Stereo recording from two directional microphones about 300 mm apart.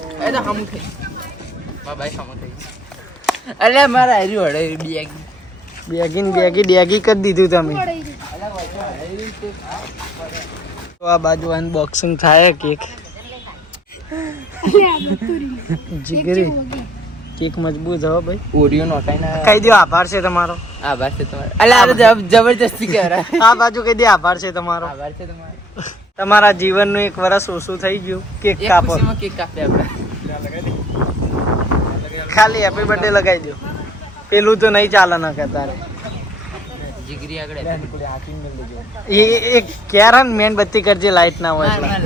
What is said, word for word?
એ તો હમ થઈ બાબા હમ થઈ અલે મારા હરી હડે બેગી બેગી બેગી ડેગી કરી દીધું તમે તો આ બાજુ અનબોક્સિંગ થાય કેક જીગરી કેક મજબૂત હો ભાઈ ઓરિયો નોટાઈના કહી દો આભાર છે તમારો આભાર છે તમારો અલે આ જબરદસ્તી કહેરા આ બાજુ કહી દે આભાર છે તમારો આભાર છે તમારો તમારા જીવનનું એક વર્ષ ઓછું થઈ ગયું કેક કાપો કેક કાપે આપણે ખાલી હેપી બર્થડે લગાવી દો પેલું તો નહીં ચાલે ન કે તારે જીગરી આગળ એ એક કેરન મેન બત્તી કરજે લાઈટ ના હોય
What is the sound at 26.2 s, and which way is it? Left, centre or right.
Speech, centre.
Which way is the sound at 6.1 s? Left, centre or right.
Centre.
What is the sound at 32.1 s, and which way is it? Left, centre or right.
Speech, centre.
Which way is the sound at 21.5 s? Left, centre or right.
Centre.